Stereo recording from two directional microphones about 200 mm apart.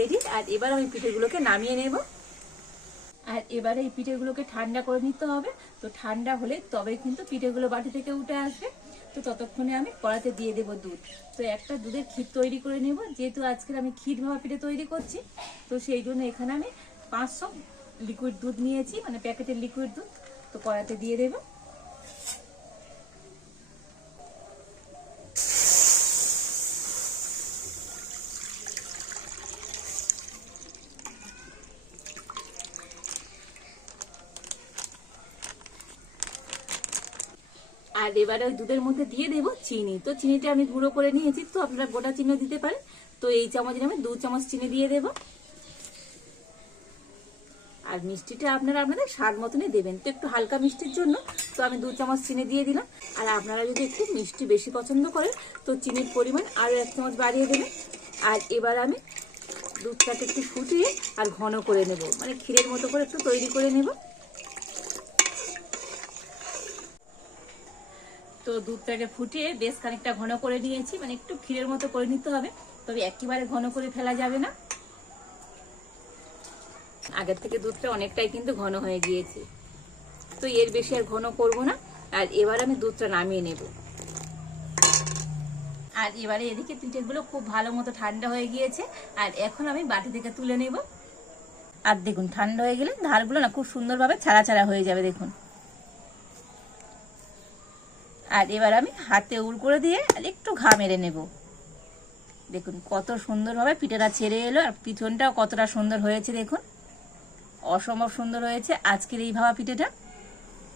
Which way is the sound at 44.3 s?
25° left (ahead or behind).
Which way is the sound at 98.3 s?
5° right (ahead or behind).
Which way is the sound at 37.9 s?
25° left (ahead or behind).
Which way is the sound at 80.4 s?
5° right (ahead or behind).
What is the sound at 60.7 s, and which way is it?
Speech, 15° left (ahead or behind).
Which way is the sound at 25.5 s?
15° right (ahead or behind).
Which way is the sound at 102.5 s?
5° right (ahead or behind).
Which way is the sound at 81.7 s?
5° right (ahead or behind).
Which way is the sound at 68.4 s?
Centre (ahead or behind).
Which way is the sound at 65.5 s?
25° right (ahead or behind).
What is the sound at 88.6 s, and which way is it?
Speech, centre (ahead or behind).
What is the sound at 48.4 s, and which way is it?
Speech, 20° left (ahead or behind).